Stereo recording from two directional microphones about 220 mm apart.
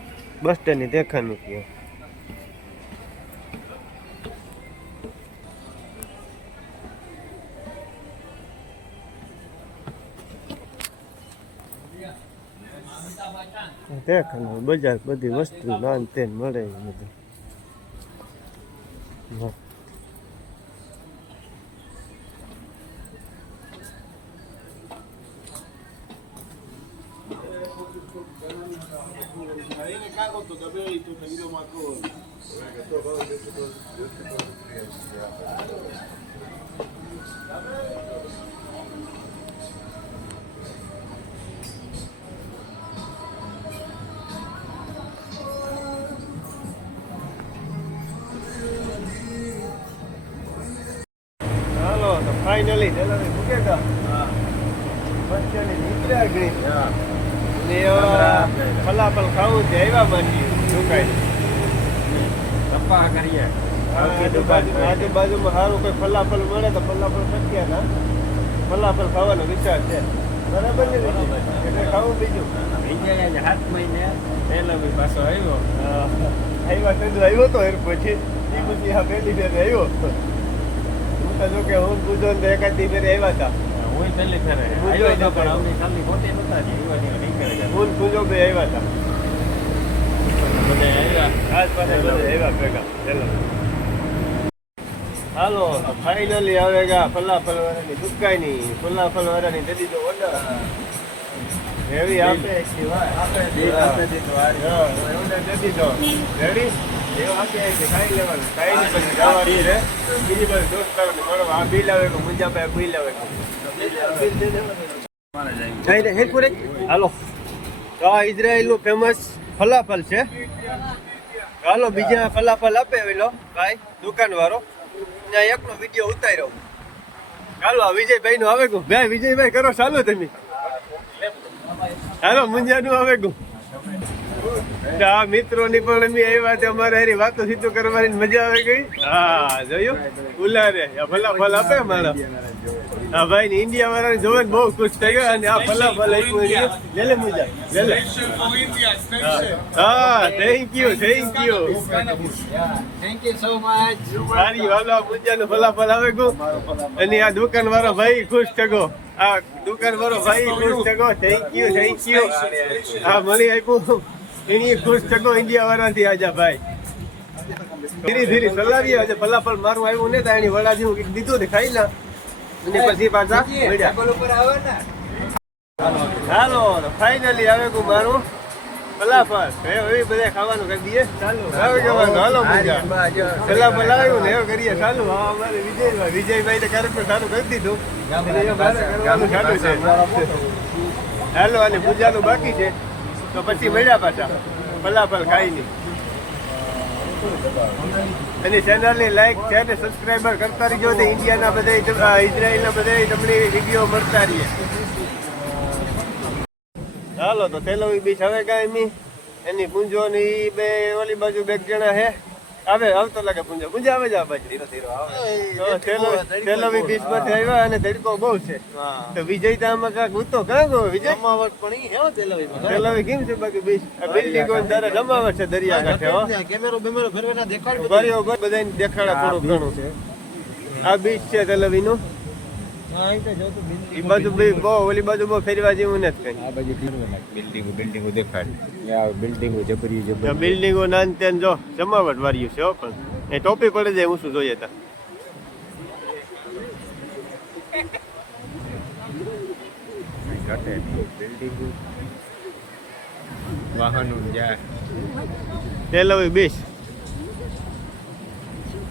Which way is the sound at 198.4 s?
10° left (ahead or behind).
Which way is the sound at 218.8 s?
15° left (ahead or behind).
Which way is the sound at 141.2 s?
5° left (ahead or behind).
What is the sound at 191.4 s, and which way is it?
Speech, 5° left (ahead or behind).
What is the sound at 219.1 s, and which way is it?
Speech, centre (ahead or behind).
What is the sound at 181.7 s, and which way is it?
A man's voice, centre (ahead or behind).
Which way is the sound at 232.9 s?
45° left (ahead or behind).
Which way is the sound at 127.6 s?
5° right (ahead or behind).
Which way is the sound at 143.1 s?
5° left (ahead or behind).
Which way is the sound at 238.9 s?
25° right (ahead or behind).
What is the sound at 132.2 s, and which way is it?
Speech, 5° left (ahead or behind).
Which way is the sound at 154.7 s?
Centre (ahead or behind).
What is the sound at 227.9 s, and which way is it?
Speech, centre (ahead or behind).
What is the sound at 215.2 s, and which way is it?
Speech, 20° left (ahead or behind).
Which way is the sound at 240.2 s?
Centre (ahead or behind).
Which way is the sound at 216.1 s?
20° left (ahead or behind).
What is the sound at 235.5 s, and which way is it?
Speech, centre (ahead or behind).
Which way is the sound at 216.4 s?
Centre (ahead or behind).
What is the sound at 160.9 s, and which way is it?
Speech, 15° left (ahead or behind).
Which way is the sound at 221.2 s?
20° left (ahead or behind).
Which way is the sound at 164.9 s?
15° left (ahead or behind).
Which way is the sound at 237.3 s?
45° left (ahead or behind).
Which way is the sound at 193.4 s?
10° left (ahead or behind).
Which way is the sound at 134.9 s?
5° left (ahead or behind).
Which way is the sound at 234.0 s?
Centre (ahead or behind).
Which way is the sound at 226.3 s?
20° left (ahead or behind).